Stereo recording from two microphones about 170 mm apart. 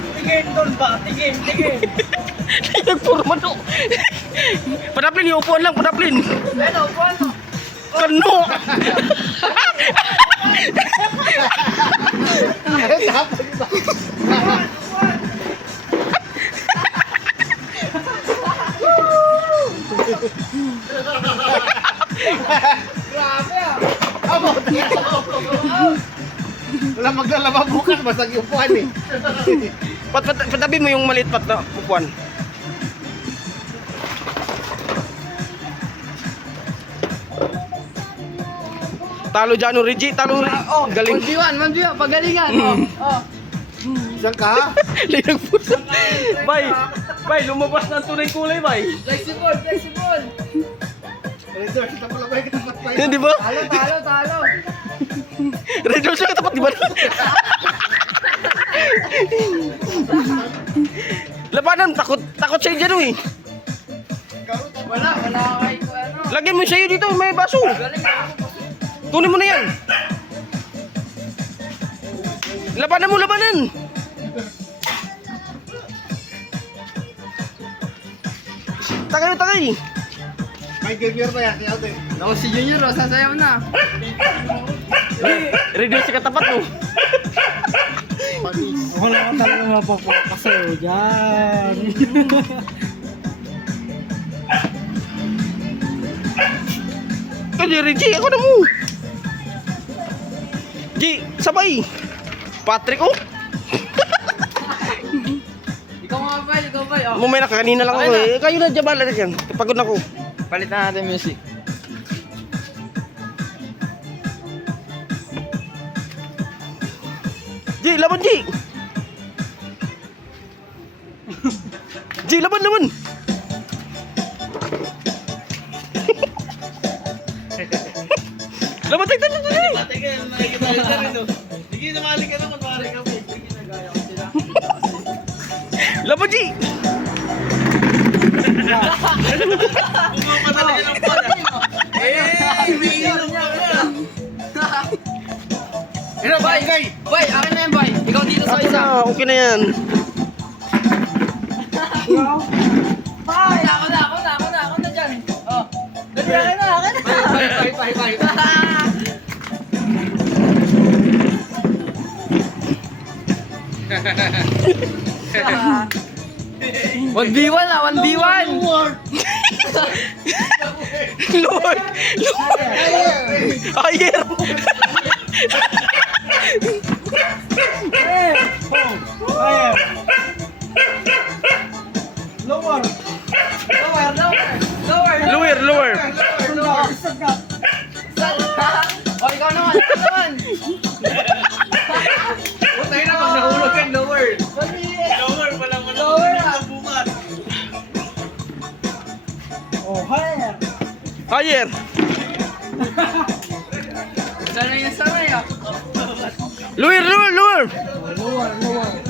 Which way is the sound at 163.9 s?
5° left (ahead or behind).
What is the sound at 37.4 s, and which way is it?
Music, 35° left (ahead or behind).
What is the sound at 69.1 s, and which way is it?
Speech, 10° right (ahead or behind).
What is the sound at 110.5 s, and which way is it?
Speech, 5° left (ahead or behind).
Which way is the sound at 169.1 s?
5° left (ahead or behind).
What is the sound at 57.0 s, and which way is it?
Speech, 10° right (ahead or behind).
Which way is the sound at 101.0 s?
25° right (ahead or behind).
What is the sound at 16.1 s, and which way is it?
Snicker, 10° right (ahead or behind).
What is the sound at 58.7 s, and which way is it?
Speech, 5° right (ahead or behind).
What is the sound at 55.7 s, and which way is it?
Speech, centre (ahead or behind).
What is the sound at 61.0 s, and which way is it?
Speech, 15° right (ahead or behind).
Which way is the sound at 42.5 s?
10° right (ahead or behind).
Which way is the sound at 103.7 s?
Centre (ahead or behind).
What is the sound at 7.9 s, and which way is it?
Speech, centre (ahead or behind).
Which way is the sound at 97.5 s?
5° right (ahead or behind).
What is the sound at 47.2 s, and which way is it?
Speech, 10° left (ahead or behind).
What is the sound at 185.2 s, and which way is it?
Speech, 5° right (ahead or behind).